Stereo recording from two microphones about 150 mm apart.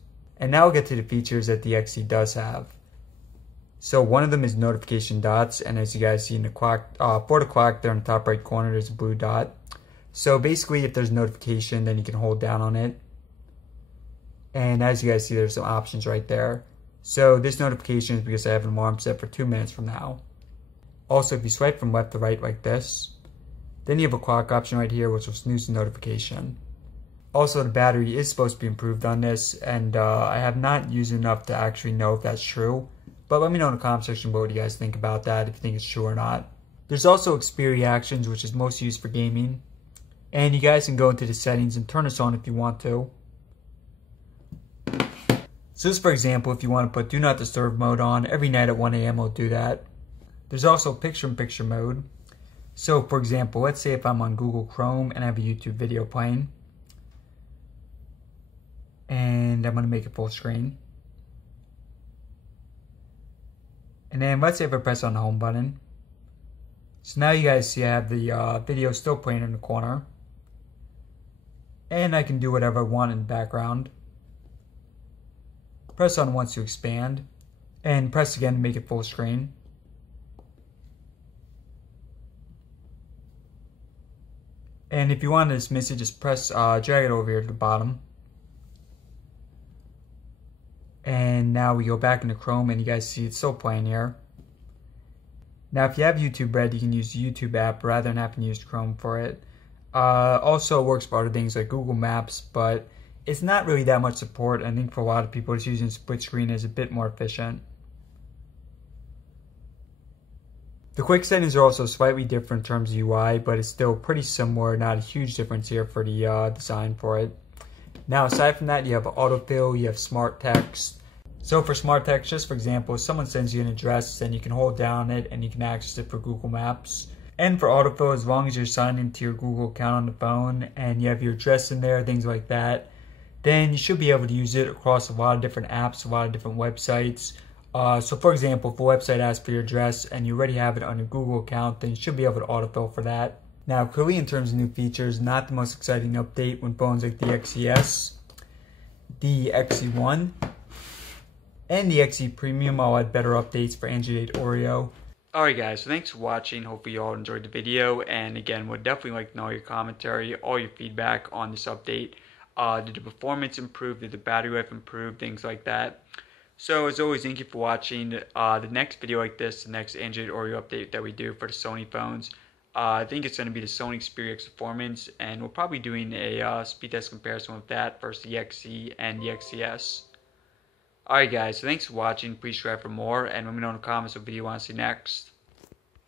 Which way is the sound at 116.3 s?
25° left (ahead or behind).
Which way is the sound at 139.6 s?
35° left (ahead or behind).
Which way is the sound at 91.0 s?
30° left (ahead or behind).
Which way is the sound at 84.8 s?
30° left (ahead or behind).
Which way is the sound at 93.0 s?
30° left (ahead or behind).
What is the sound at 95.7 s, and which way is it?
Speech, 25° left (ahead or behind).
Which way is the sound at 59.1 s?
25° left (ahead or behind).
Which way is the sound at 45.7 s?
35° left (ahead or behind).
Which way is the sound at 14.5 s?
25° left (ahead or behind).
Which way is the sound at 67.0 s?
25° left (ahead or behind).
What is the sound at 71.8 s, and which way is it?
Speech, 30° left (ahead or behind).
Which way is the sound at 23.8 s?
30° left (ahead or behind).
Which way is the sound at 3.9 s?
25° left (ahead or behind).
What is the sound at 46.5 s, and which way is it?
Speech, 35° left (ahead or behind).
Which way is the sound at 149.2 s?
35° left (ahead or behind).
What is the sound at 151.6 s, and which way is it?
Speech, 30° left (ahead or behind).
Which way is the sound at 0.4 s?
25° left (ahead or behind).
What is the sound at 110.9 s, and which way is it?
Speech, 25° left (ahead or behind).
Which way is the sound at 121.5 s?
40° left (ahead or behind).